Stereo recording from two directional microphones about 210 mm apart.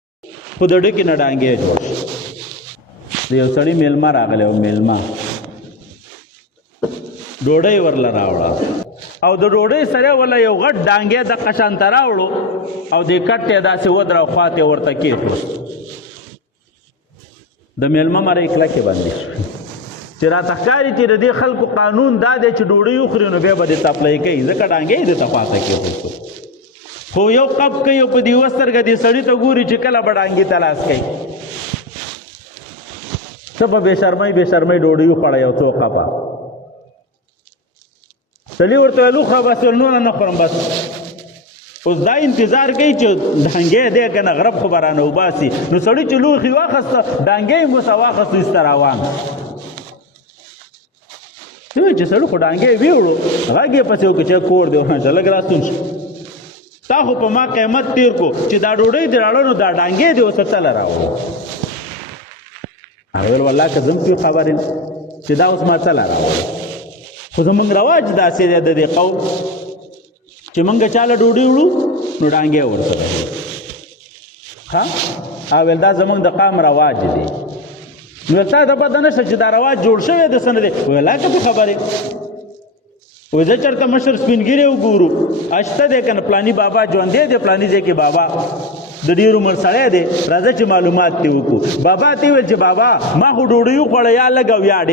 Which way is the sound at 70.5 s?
35° left (ahead or behind).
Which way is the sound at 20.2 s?
90° left.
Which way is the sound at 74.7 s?
50° left (ahead or behind).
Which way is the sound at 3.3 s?
55° left (ahead or behind).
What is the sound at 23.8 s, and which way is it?
A man's voice, 50° left (ahead or behind).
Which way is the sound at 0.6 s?
40° left (ahead or behind).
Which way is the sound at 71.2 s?
35° left (ahead or behind).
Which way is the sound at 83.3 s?
40° left (ahead or behind).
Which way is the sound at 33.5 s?
60° left (ahead or behind).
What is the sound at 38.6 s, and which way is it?
A man's voice, 55° left (ahead or behind).